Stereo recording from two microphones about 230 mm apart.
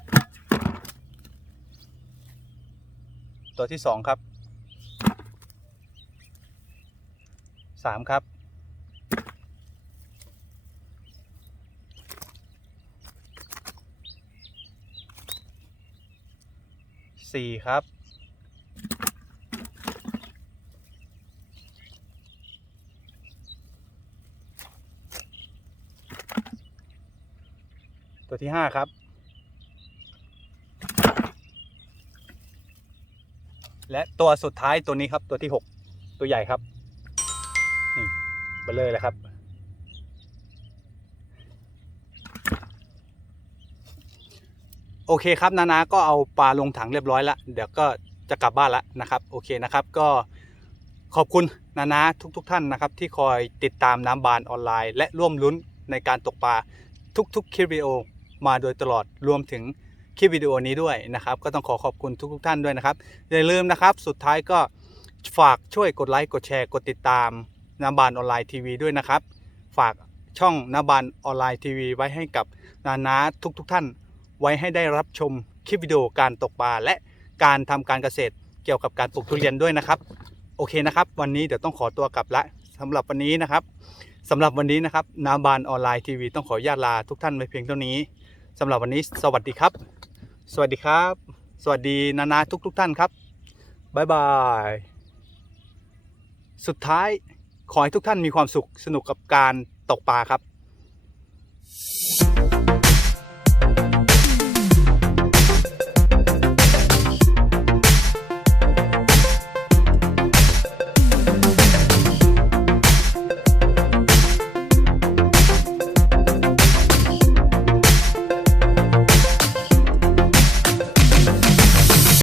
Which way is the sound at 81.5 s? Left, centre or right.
Centre.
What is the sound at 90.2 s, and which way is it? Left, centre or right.
Speech, centre.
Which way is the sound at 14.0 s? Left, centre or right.
Right.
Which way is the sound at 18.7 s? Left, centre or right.
Centre.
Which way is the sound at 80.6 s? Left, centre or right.
Centre.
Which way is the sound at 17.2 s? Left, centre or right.
Centre.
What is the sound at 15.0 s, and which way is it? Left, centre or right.
Bird flight, centre.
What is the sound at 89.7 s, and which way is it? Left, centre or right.
Speech, centre.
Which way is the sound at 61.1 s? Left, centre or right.
Centre.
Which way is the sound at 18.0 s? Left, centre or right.
Left.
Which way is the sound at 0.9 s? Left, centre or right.
Centre.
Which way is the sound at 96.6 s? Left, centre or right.
Centre.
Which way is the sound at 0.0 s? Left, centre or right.
Centre.